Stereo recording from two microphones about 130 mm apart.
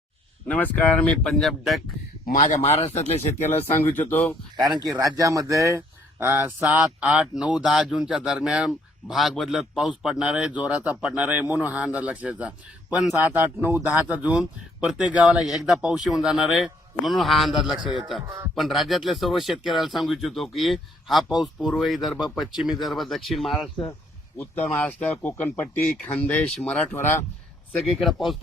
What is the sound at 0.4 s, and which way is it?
Speech, 10° left (ahead or behind).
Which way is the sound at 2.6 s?
55° left (ahead or behind).